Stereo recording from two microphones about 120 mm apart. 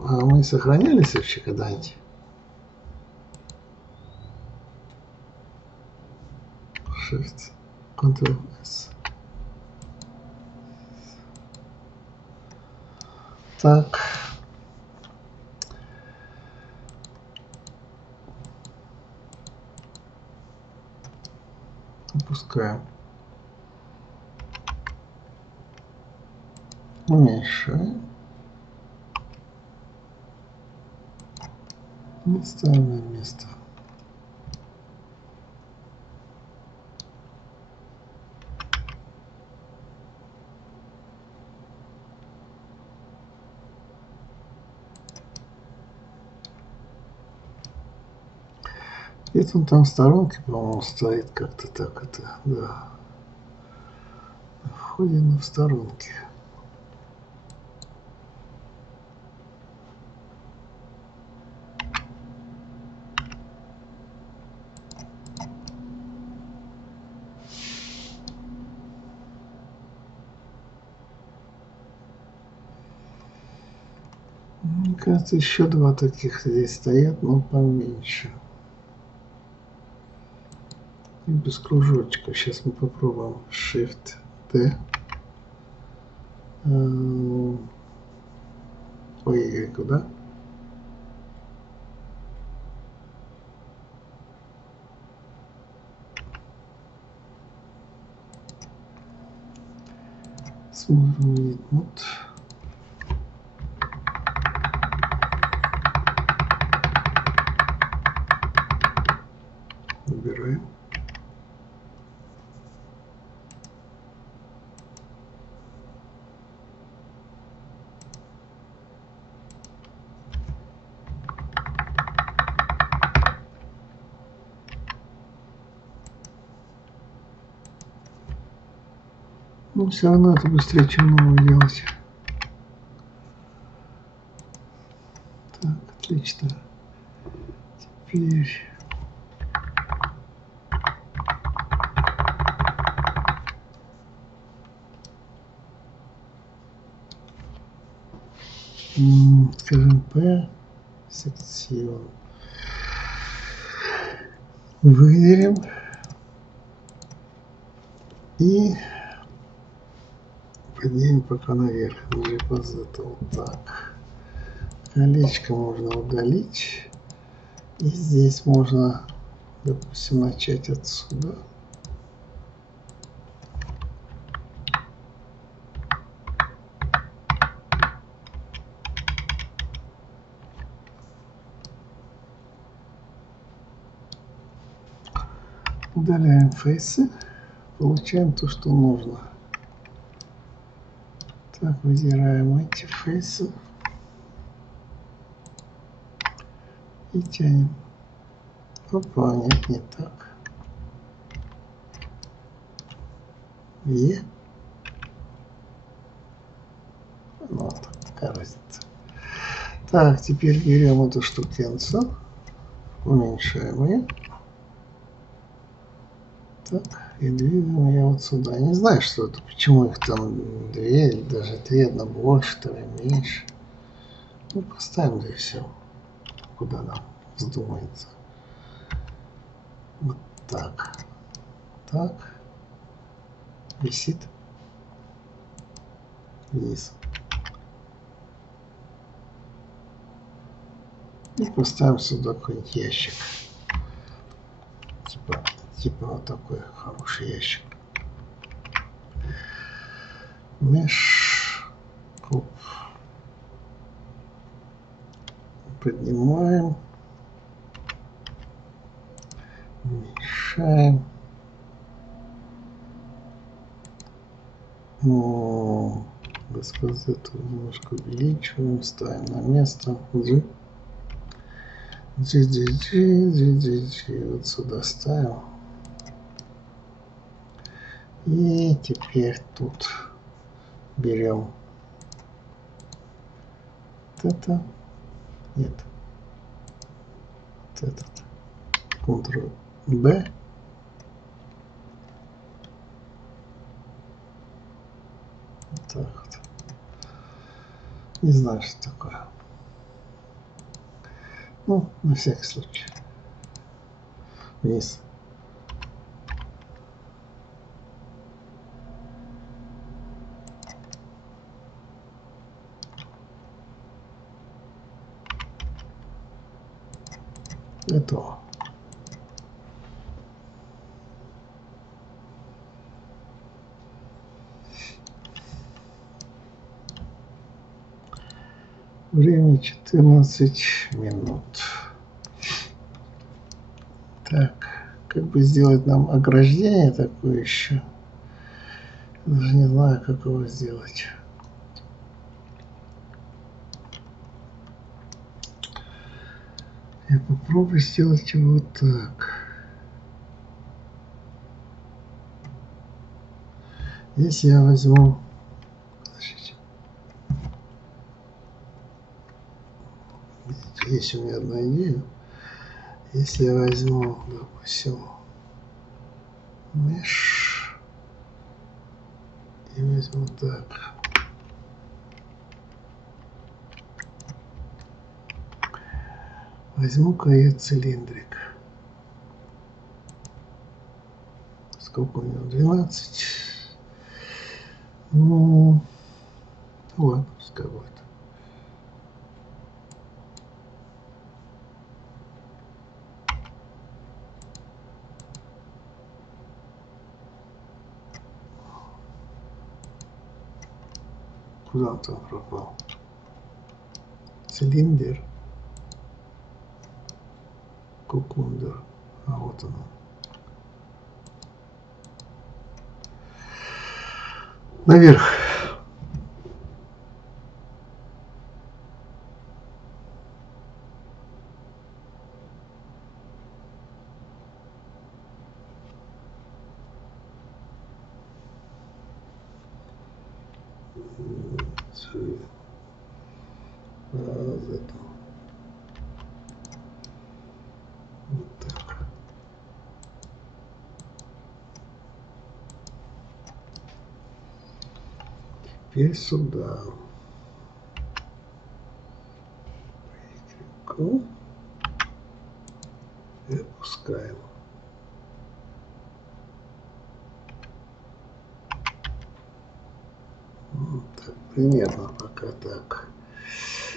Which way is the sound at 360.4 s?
Centre (ahead or behind).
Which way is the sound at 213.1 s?
Centre (ahead or behind).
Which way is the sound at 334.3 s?
Centre (ahead or behind).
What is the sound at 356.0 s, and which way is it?
Whispering, centre (ahead or behind).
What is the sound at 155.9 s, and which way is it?
Clicking, 25° left (ahead or behind).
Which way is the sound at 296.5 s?
25° left (ahead or behind).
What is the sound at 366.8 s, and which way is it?
Crow, centre (ahead or behind).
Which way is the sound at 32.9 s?
5° left (ahead or behind).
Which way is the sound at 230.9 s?
25° left (ahead or behind).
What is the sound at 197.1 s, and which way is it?
Speech, centre (ahead or behind).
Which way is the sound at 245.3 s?
15° right (ahead or behind).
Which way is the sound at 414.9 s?
5° left (ahead or behind).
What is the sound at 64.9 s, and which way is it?
Tick-tock, 25° left (ahead or behind).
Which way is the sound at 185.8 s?
5° left (ahead or behind).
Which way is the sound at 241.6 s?
5° left (ahead or behind).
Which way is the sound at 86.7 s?
5° left (ahead or behind).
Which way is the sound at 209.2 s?
Centre (ahead or behind).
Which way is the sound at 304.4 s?
Centre (ahead or behind).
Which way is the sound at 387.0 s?
5° left (ahead or behind).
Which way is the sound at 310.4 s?
25° left (ahead or behind).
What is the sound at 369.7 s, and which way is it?
Speech, 5° left (ahead or behind).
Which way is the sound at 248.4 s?
10° right (ahead or behind).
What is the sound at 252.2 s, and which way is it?
Clicking, 5° left (ahead or behind).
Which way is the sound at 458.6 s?
5° right (ahead or behind).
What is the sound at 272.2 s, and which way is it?
Speech, centre (ahead or behind).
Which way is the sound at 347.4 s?
5° left (ahead or behind).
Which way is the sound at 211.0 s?
Centre (ahead or behind).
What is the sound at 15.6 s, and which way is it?
Clicking, 5° left (ahead or behind).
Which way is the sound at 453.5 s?
25° left (ahead or behind).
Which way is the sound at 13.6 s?
5° left (ahead or behind).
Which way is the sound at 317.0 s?
25° left (ahead or behind).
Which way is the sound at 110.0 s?
5° left (ahead or behind).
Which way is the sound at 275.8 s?
25° left (ahead or behind).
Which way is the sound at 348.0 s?
5° left (ahead or behind).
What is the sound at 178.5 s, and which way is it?
Typing, 15° left (ahead or behind).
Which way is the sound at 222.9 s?
25° left (ahead or behind).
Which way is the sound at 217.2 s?
Centre (ahead or behind).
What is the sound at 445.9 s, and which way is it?
Speech, 5° left (ahead or behind).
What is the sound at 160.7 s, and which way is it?
Speech, 5° left (ahead or behind).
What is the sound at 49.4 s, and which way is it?
Speech, 5° left (ahead or behind).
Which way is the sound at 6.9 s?
Centre (ahead or behind).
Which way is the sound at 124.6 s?
10° left (ahead or behind).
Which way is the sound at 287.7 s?
Centre (ahead or behind).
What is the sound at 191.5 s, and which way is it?
Speech, centre (ahead or behind).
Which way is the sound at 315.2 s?
5° right (ahead or behind).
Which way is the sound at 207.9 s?
25° left (ahead or behind).